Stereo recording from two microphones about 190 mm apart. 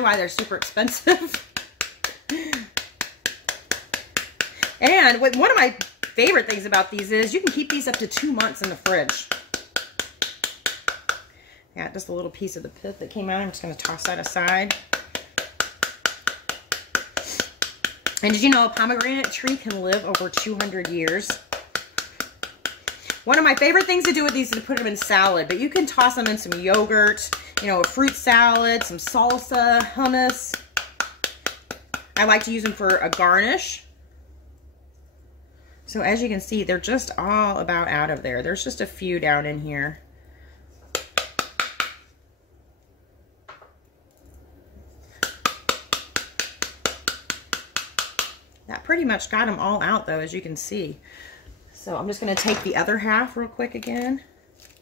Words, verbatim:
why they're super expensive. And what, one of my favorite things about these is you can keep these up to two months in the fridge. Got just a little piece of the pit that came out. I'm just going to toss that aside. And did you know a pomegranate tree can live over two hundred years? One of my favorite things to do with these is to put them in salad, but you can toss them in some yogurt, you know, a fruit salad, some salsa, hummus. I like to use them for a garnish. So as you can see, they're just all about out of there. There's just a few down in here. That pretty much got them all out though, as you can see. So I'm just going to take the other half real quick again.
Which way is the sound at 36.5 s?
60° left (ahead or behind).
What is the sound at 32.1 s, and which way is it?
Speech, 60° left (ahead or behind).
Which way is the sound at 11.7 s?
60° left (ahead or behind).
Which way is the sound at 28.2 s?
55° left (ahead or behind).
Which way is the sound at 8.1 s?
10° left (ahead or behind).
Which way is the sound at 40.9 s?
10° left (ahead or behind).